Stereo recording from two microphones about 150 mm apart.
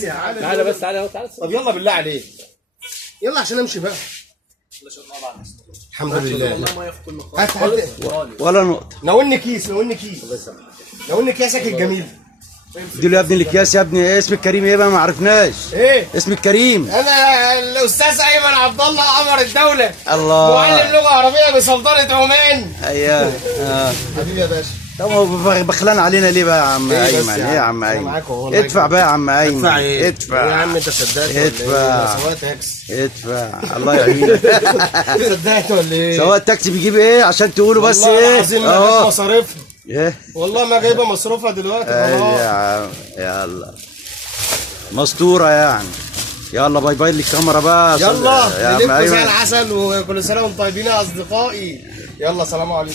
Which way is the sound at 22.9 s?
25° left (ahead or behind).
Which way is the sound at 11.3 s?
20° right (ahead or behind).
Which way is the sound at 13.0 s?
20° left (ahead or behind).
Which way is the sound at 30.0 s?
20° left (ahead or behind).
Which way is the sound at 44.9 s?
25° left (ahead or behind).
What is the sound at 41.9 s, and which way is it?
Speech, 25° left (ahead or behind).